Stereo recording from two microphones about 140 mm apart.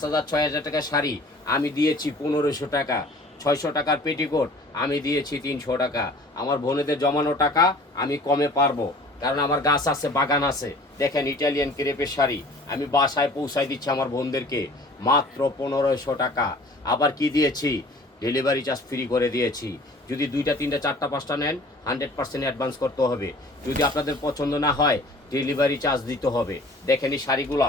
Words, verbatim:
হাজার ছয় হাজার টাকা শাড়ি আমি দিয়েছি পনেরোশো টাকা, ছয়শো টাকার পেটিকোট আমি দিয়েছি তিনশো টাকা। আমার বোনেদের জমানো টাকা আমি কমে পারবো, কারণ আমার গাছ আছে, বাগান আছে। দেখেন ইটালিয়ান ক্রেপের শাড়ি আমি বাসায় পৌঁছাই দিচ্ছি আমার বোনদেরকে মাত্র পনেরোশো টাকা। আবার কি দিয়েছি, ডেলিভারি চার্জ ফ্রি করে দিয়েছি। যদি দুইটা তিনটা চারটা পাঁচটা নেন হান্ড্রেড পার্সেন্ট অ্যাডভান্স করতে হবে। যদি আপনাদের পছন্দ না হয় ডেলিভারি চার্জ দিতে হবে। দেখেন এই শাড়িগুলো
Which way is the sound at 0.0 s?
30° left (ahead or behind).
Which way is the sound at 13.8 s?
25° left (ahead or behind).